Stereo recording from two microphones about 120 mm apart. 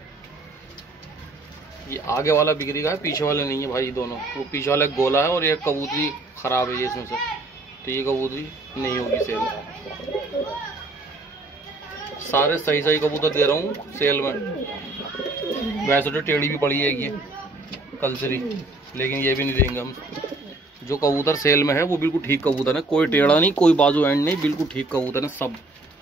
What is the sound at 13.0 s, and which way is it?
Speech, 20° left (ahead or behind).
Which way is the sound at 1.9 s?
25° left (ahead or behind).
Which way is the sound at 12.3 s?
20° left (ahead or behind).